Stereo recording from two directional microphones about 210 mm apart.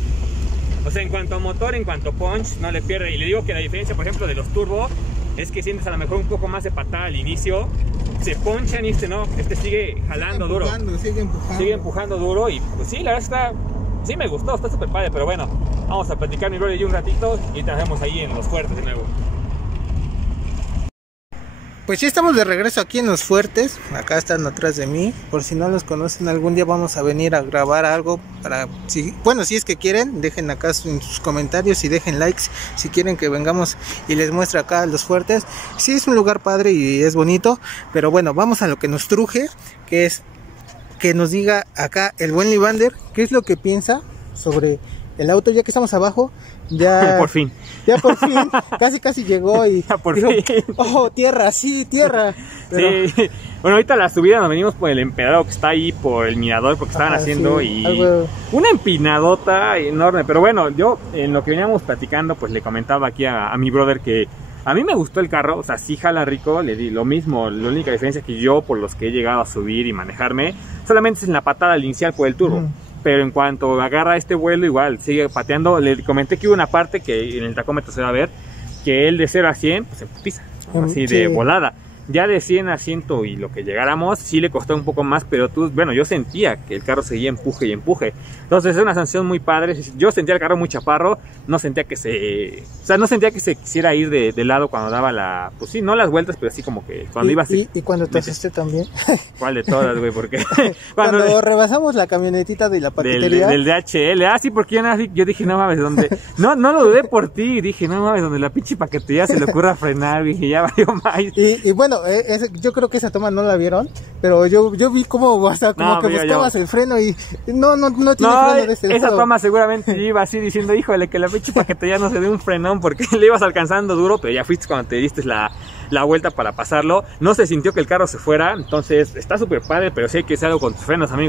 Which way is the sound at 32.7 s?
15° left (ahead or behind).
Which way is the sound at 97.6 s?
20° left (ahead or behind).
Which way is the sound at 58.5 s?
10° right (ahead or behind).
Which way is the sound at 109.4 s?
15° right (ahead or behind).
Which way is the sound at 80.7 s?
25° left (ahead or behind).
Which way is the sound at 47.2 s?
5° right (ahead or behind).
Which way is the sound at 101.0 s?
25° left (ahead or behind).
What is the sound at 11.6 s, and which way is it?
Speech, 10° right (ahead or behind).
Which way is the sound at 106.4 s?
10° right (ahead or behind).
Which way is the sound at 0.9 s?
5° right (ahead or behind).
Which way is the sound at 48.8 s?
25° left (ahead or behind).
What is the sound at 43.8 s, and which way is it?
Speech, 25° left (ahead or behind).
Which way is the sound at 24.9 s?
10° right (ahead or behind).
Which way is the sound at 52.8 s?
10° right (ahead or behind).